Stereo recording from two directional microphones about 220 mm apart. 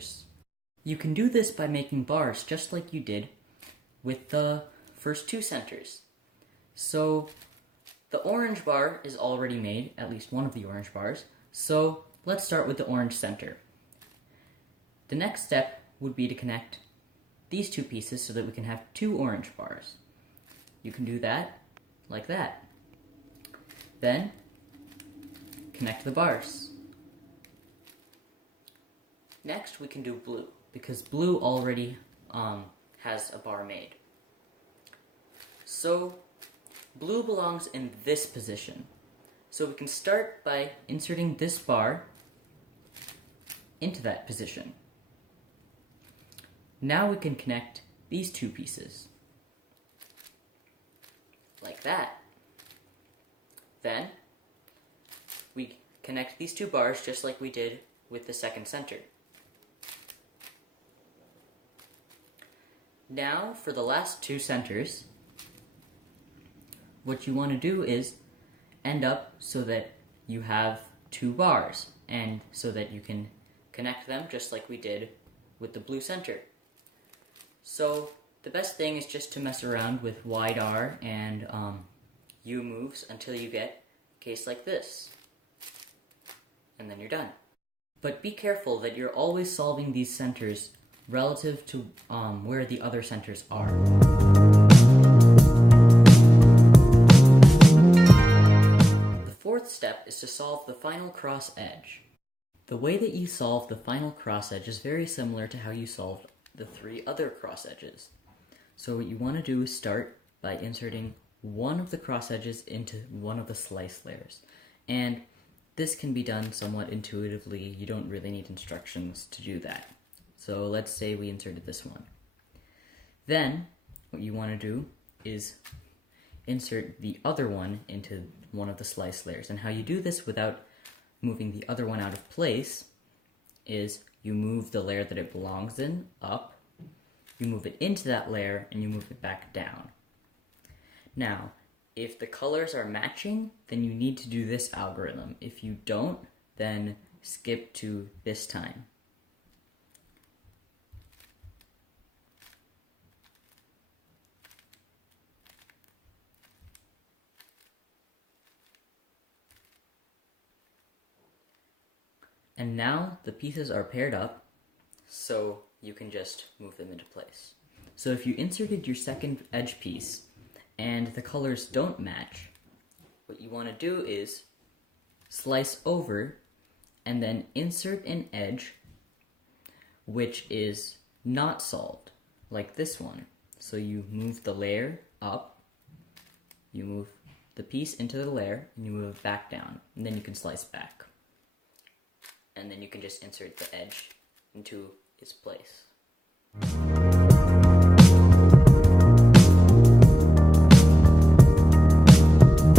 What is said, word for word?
You can do this by making bars just like you did with the first two centers. So the orange bar is already made, at least one of the orange bars, so let's start with the orange center. The next step would be to connect these two pieces so that we can have two orange bars. You can do that like that. Then connect the bars. Next we can do blue, because blue already um, has a bar made. So blue belongs in this position. So we can start by inserting this bar into that position. Now we can connect these two pieces. Like that. Then we connect these two bars just like we did with the second center. Now for the last two centers, what you want to do is end up so that you have two bars, and so that you can connect them just like we did with the blue center. So the best thing is just to mess around with wide R and um, U moves until you get a case like this. And then you're done. But be careful that you're always solving these centers relative to um, where the other centers are. The fourth step is to solve the final cross edge. The way that you solve the final cross edge is very similar to how you solved the three other cross edges. So what you want to do is start by inserting one of the cross edges into one of the slice layers. And this can be done somewhat intuitively. You don't really need instructions to do that. So let's say we inserted this one. Then what you want to do is insert the other one into one of the slice layers. And how you do this without moving the other one out of place is you move the layer that it belongs in up, you move it into that layer, and you move it back down. Now, if the colors are matching, then you need to do this algorithm. If you don't, then skip to this time. And now the pieces are paired up, so you can just move them into place. So if you inserted your second edge piece and the colors don't match, what you want to do is slice over and then insert an edge which is not solved, like this one. So you move the layer up, you move the piece into the layer, and you move it back down, and then you can slice back. And then you can just insert the edge into its place.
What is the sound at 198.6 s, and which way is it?
Music, centre (ahead or behind).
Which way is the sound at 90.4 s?
45° right (ahead or behind).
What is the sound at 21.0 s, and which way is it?
Speech, 45° right (ahead or behind).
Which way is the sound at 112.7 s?
45° left (ahead or behind).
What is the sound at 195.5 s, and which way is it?
Speech, 45° left (ahead or behind).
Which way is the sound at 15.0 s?
45° right (ahead or behind).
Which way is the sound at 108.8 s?
45° left (ahead or behind).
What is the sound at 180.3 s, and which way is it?
Speech, 45° left (ahead or behind).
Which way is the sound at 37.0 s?
40° right (ahead or behind).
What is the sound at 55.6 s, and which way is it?
Speech, 45° right (ahead or behind).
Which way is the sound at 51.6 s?
40° right (ahead or behind).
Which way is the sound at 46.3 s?
40° right (ahead or behind).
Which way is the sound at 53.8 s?
45° right (ahead or behind).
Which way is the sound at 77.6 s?
45° right (ahead or behind).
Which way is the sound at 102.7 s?
45° left (ahead or behind).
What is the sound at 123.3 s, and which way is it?
Speech, 45° left (ahead or behind).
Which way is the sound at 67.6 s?
45° right (ahead or behind).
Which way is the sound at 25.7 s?
45° right (ahead or behind).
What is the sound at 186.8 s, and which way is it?
Speech, 45° left (ahead or behind).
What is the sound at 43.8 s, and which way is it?
Speech, 45° right (ahead or behind).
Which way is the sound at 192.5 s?
45° left (ahead or behind).